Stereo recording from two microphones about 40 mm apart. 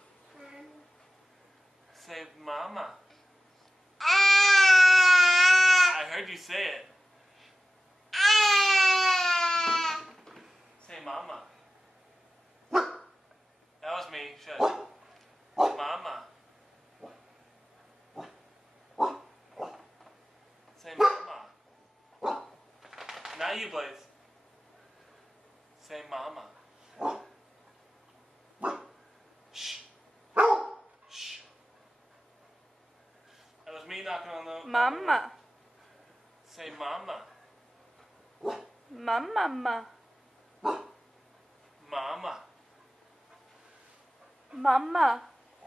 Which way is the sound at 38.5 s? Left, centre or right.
Centre.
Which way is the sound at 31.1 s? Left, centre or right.
Centre.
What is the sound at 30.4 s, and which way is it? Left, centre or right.
Dog, centre.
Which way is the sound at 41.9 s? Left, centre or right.
Centre.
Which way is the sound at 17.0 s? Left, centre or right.
Centre.